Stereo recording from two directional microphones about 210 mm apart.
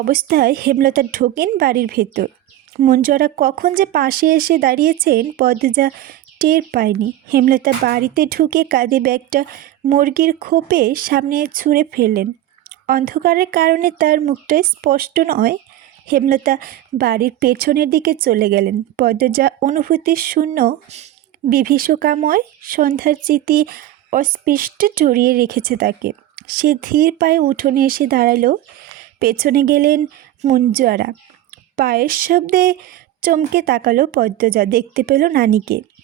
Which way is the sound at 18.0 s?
45° right (ahead or behind).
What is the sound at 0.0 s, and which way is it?
Speech, 45° right (ahead or behind).